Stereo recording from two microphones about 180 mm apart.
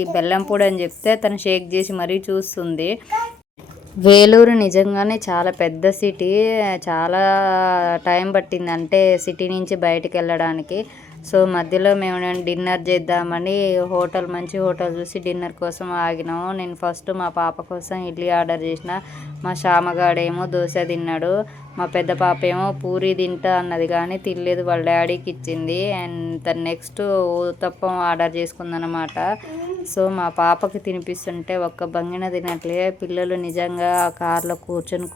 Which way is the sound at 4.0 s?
25° left (ahead or behind).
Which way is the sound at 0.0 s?
15° left (ahead or behind).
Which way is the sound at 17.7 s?
10° left (ahead or behind).